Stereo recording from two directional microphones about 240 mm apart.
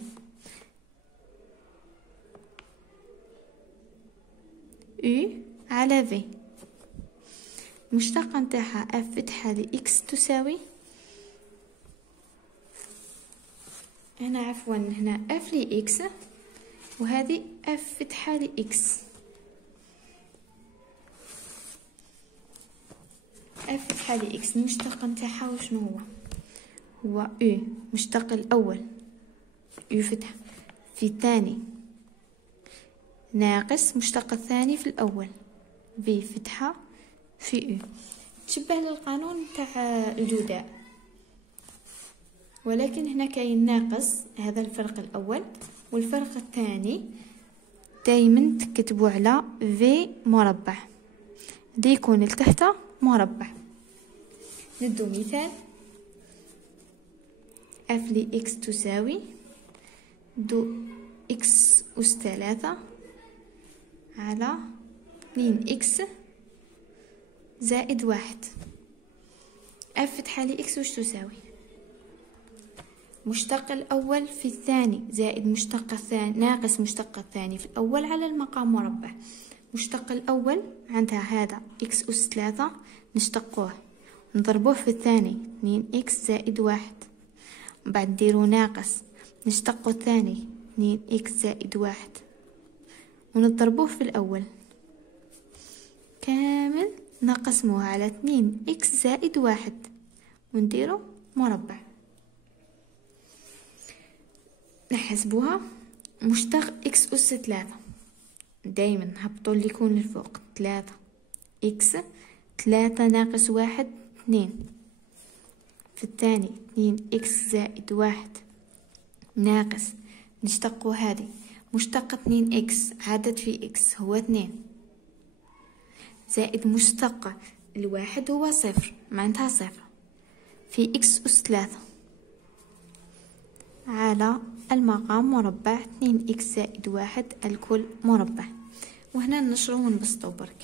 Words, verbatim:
U على V. المشتقة نتاعها اف فتحة ل x تساوي، هنا عفوا هنا اف ل x وهذه اف فتحة ل x، اف فتحة ل x المشتق نتاعها وشنو هو؟ هو او مشتق الاول او فتحة في الثاني ناقص مشتق الثاني في الاول في فتحة في او. تشبه للقانون تاع الجداء، ولكن هنا كاين ناقص، هذا الفرق الاول، والفرق الثاني دايما تكتبوا على في مربع، دي يكون لتحت مربع. ندو مثال، اف ل اكس تساوي دو اكس أس ثلاثة على اثنين اكس زائد واحد. اف فتحة ل اكس وش تساوي؟ مشتق الأول في الثاني زائد مشتق الثاني ناقص مشتق الثاني في الأول على المقام مربع. مشتق الأول عندها هذا اكس أس ثلاثة، نشتقوه نضربوه في الثاني اثنين اكس زائد واحد، بعد نديرو ناقص نشتقو الثاني اثنين اكس زائد واحد ونضربوه في الأول كامل، نقسموه على اثنين اكس زائد واحد ونديرو مربع. نحسبوها. مشتق اكس أس ثلاثة دايما نهبطو اللي يكون للفوق، ثلاثة اكس ثلاثة ناقص واحد اثنين، في الثاني اثنين اكس زائد واحد ناقص نشتقو هذه مشتق اثنين اكس عدد في اكس هو اثنين زائد مشتق الواحد هو صفر معناتها صفر في اكس أس ثلاثة على المقام مربع اثنين اكس زائد واحد الكل مربع. وهنا نشرو ونبسطو برك.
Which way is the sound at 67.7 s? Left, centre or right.
Right.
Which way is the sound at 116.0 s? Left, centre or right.
Right.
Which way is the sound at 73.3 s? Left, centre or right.
Right.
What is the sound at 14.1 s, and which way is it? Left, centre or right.
A woman's voice, right.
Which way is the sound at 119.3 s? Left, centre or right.
Right.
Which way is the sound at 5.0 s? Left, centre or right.
Right.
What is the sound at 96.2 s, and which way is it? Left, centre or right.
A woman's voice, right.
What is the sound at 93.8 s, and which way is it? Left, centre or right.
A woman's voice, right.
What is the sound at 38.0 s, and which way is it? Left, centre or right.
A woman's voice, right.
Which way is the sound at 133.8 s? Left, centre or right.
Right.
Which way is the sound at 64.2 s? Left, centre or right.
Right.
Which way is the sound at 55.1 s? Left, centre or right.
Right.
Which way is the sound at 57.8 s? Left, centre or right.
Right.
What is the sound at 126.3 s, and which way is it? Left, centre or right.
A woman's voice, right.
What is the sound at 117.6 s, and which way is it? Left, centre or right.
A woman's voice, right.